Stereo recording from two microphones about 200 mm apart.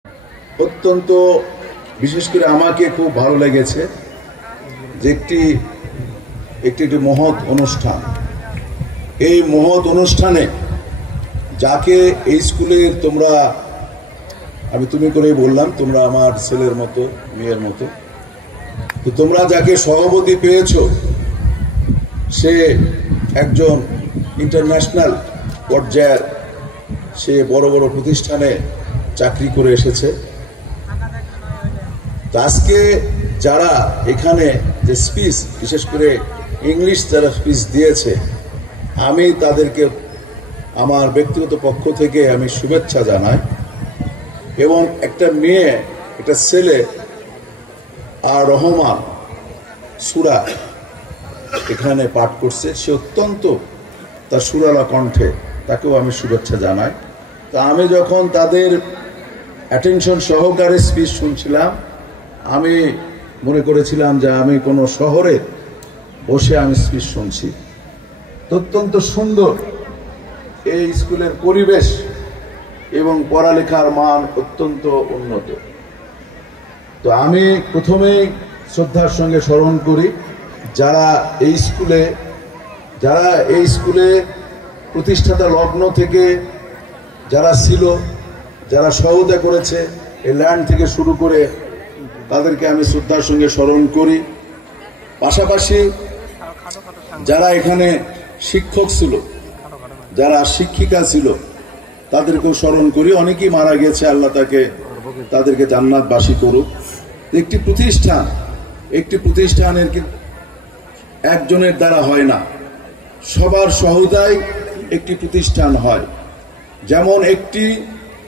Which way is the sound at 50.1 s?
45° right (ahead or behind).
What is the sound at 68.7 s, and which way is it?
A man's voice, 25° right (ahead or behind).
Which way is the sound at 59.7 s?
45° right (ahead or behind).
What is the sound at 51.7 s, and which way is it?
A man's voice, 45° right (ahead or behind).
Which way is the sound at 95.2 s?
45° right (ahead or behind).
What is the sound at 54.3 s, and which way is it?
Speech, 40° right (ahead or behind).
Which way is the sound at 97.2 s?
45° right (ahead or behind).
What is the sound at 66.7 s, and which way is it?
A man's voice, 45° right (ahead or behind).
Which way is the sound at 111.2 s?
45° right (ahead or behind).